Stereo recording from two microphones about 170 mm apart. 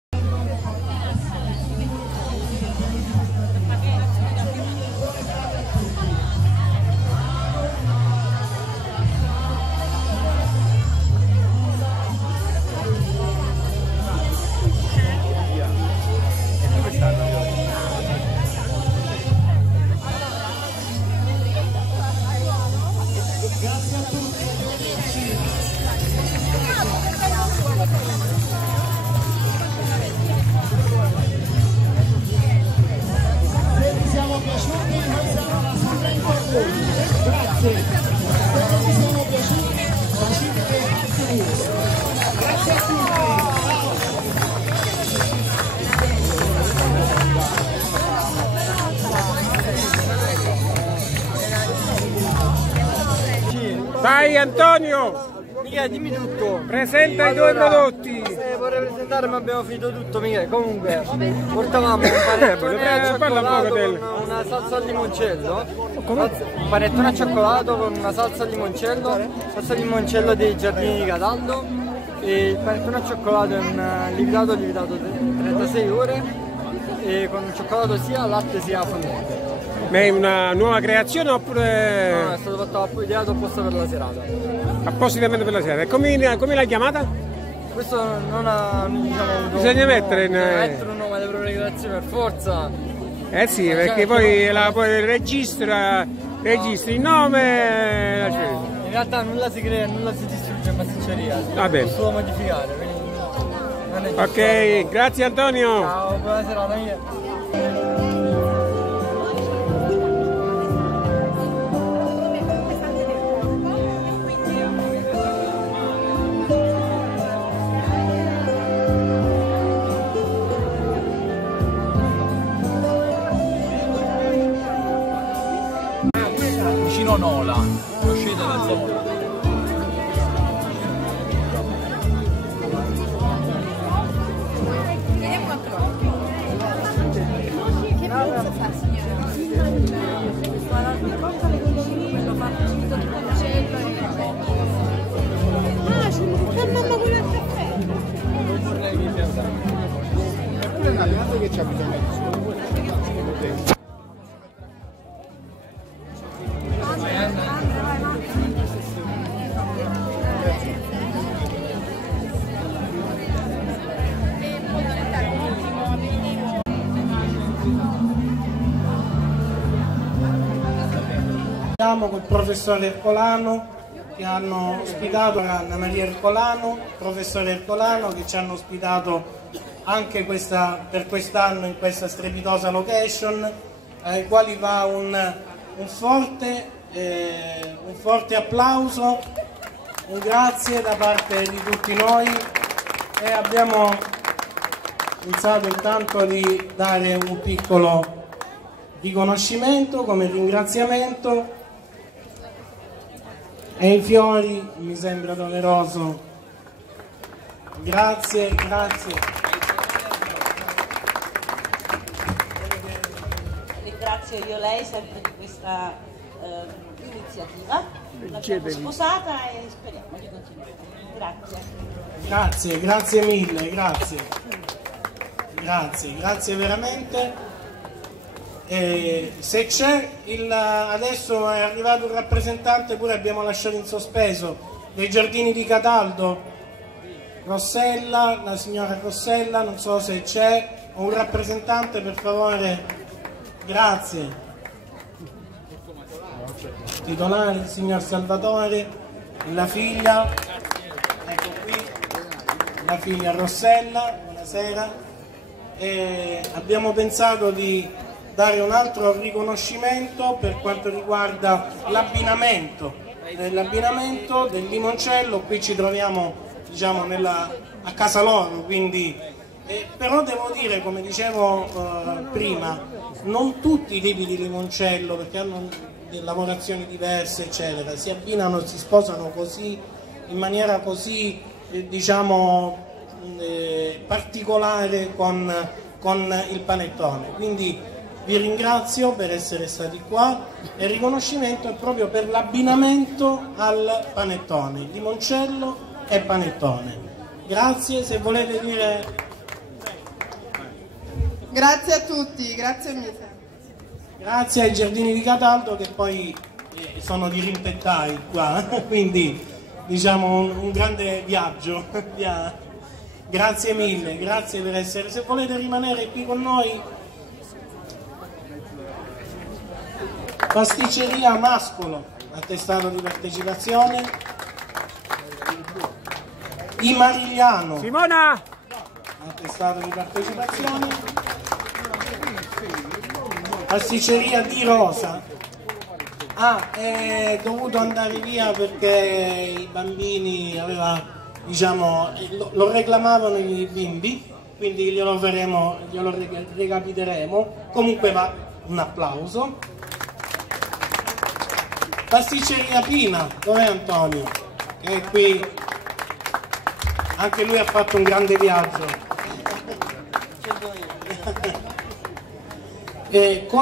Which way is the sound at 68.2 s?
Centre (ahead or behind).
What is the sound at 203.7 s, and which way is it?
A man's voice, 15° right (ahead or behind).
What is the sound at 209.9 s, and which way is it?
Applause, 55° right (ahead or behind).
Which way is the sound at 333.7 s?
20° right (ahead or behind).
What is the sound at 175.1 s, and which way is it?
A man's voice, 15° right (ahead or behind).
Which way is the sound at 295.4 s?
20° right (ahead or behind).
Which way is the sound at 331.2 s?
5° left (ahead or behind).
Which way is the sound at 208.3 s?
15° right (ahead or behind).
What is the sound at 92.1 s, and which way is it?
Speech, centre (ahead or behind).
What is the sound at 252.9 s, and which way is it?
A man's voice, 20° right (ahead or behind).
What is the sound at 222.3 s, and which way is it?
Speech, 20° right (ahead or behind).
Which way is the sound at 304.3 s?
25° right (ahead or behind).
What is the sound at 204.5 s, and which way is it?
A man's voice, 15° right (ahead or behind).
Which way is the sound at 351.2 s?
30° right (ahead or behind).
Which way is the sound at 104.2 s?
Centre (ahead or behind).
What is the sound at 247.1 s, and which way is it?
A man's voice, 20° right (ahead or behind).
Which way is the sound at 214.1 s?
15° right (ahead or behind).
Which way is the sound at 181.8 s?
20° right (ahead or behind).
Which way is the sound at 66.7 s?
5° right (ahead or behind).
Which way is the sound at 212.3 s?
30° right (ahead or behind).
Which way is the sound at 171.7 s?
15° right (ahead or behind).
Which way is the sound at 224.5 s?
35° right (ahead or behind).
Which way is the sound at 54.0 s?
5° left (ahead or behind).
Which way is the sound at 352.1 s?
20° right (ahead or behind).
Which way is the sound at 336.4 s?
20° right (ahead or behind).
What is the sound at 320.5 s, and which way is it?
Speech, 20° right (ahead or behind).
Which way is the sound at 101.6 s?
5° left (ahead or behind).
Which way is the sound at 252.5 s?
20° right (ahead or behind).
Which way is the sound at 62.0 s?
10° left (ahead or behind).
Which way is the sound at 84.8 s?
Centre (ahead or behind).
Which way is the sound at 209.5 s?
30° right (ahead or behind).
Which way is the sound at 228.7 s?
15° right (ahead or behind).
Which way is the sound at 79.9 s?
Centre (ahead or behind).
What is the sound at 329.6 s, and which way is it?
Speech, 15° right (ahead or behind).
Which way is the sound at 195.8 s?
20° right (ahead or behind).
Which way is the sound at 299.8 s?
35° right (ahead or behind).